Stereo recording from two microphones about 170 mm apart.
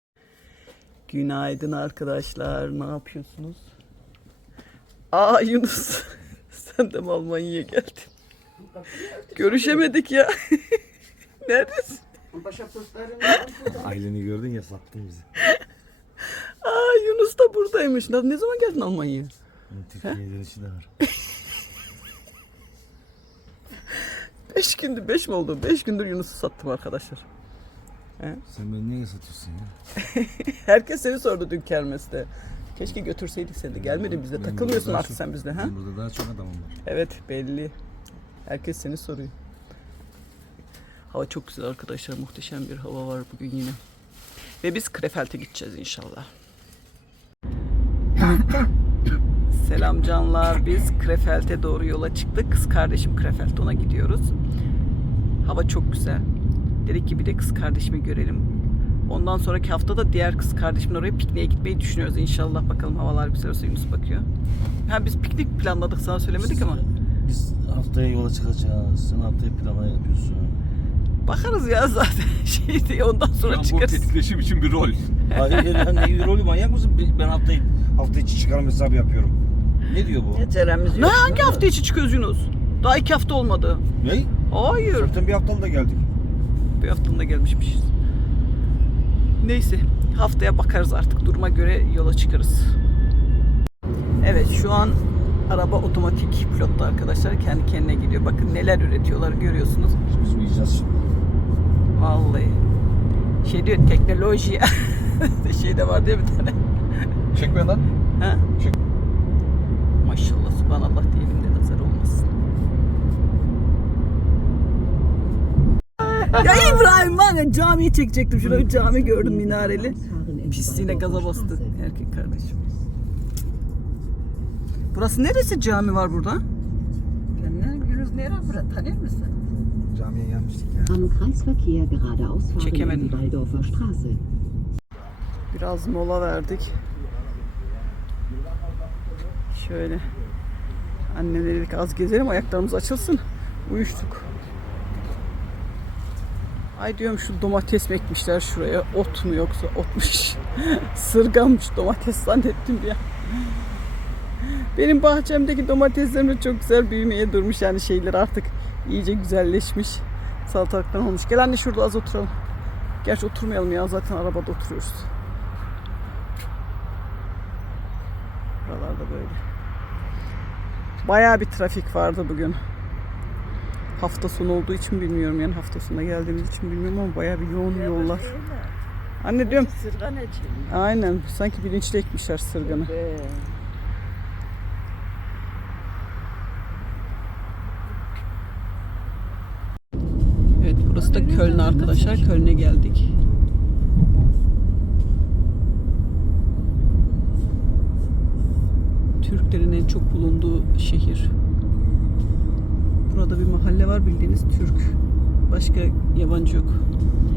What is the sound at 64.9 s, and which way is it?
Speech, 5° right (ahead or behind).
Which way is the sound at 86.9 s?
Centre (ahead or behind).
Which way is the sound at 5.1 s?
10° right (ahead or behind).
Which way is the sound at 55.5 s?
5° right (ahead or behind).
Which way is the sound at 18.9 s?
35° right (ahead or behind).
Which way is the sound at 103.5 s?
5° left (ahead or behind).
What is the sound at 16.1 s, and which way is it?
Speech, 15° right (ahead or behind).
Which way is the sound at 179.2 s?
15° right (ahead or behind).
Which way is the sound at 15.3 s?
10° right (ahead or behind).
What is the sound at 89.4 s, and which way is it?
Speech, 5° right (ahead or behind).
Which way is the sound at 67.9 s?
20° right (ahead or behind).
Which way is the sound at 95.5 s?
15° left (ahead or behind).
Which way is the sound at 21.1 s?
30° right (ahead or behind).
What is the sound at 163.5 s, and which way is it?
Speech, 20° right (ahead or behind).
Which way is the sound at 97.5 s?
10° left (ahead or behind).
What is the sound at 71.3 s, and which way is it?
Speech, centre (ahead or behind).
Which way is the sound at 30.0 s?
10° right (ahead or behind).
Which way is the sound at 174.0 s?
20° right (ahead or behind).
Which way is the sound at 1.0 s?
15° right (ahead or behind).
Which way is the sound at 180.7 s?
20° right (ahead or behind).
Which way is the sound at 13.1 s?
10° right (ahead or behind).